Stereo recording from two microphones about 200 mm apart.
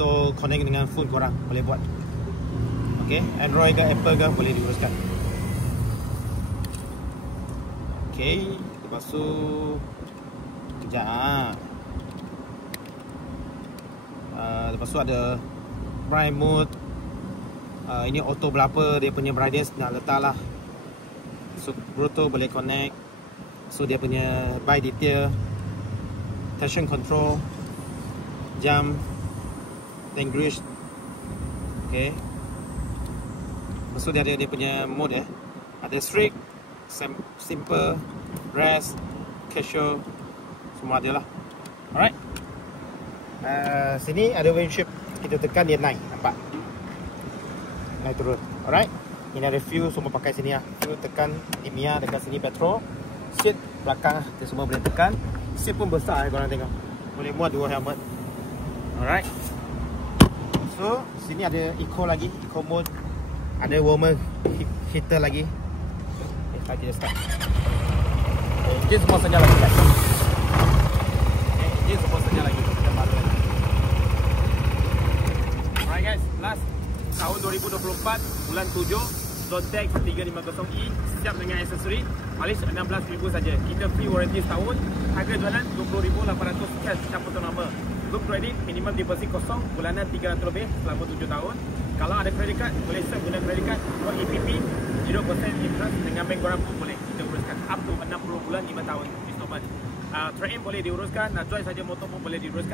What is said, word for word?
So connect dengan phone korang boleh buat. Okay, Android ke Apple ke boleh diuruskan. Okay, lepas tu sekejap ah. Uh, lepas tu ada prime mode. Uh, ini auto berapa dia punya brightness nak letak lah. So Bruto boleh connect. So dia punya by detail, tension control, jam, language. Okay. Lepas tu dia ada dia punya mode eh. Ada strict, simple, rest, casual, semua ada lah. Alright. Uh, sini ada windshield, kita tekan dia naik, nampak? Naik turun. Alright. Ini ada fuel, semua pakai sini lah. Fuel tekan Dimia, dekat sini petrol. Seat belakang, kita semua boleh tekan. Seat pun besar, eh, korang tengok. Boleh muat dua helmet. Alright. So sini ada eco lagi, eco mode. Ada warmer heater lagi. Okay, kita start. Engine semua senyal lagi guys. Okay, engine semua senyal lagi. Alright guys, last tahun dua ribu dua puluh empat bulan tujuh, Zontex tiga lima kosong i siap dengan aksesori, mileage enam belas ribu saja. Kita free warranty setahun. Harga jualan dua puluh ribu lapan ratus cash campur nama. Look credit, minimum deposit kosong, bulanan tiga ratus lebih selama tujuh tahun. Kalau ada credit card, boleh set guna credit card. Buat E P P, zero percent interest dengan bank korang pun boleh kita uruskan. Up to enam puluh bulan lima tahun installment. Uh, trade-in boleh diuruskan, nak join saja motor pun boleh diuruskan.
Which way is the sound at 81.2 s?
5° left (ahead or behind).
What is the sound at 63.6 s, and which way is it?
Speech, 45° left (ahead or behind).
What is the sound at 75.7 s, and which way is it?
Vehicle, 5° left (ahead or behind).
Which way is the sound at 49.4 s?
35° left (ahead or behind).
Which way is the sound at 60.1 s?
30° left (ahead or behind).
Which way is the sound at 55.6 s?
20° left (ahead or behind).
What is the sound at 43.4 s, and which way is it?
Speech, 50° left (ahead or behind).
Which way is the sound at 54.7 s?
5° left (ahead or behind).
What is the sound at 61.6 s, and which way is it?
Speech, 25° left (ahead or behind).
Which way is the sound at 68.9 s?
20° left (ahead or behind).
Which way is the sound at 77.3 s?
Centre (ahead or behind).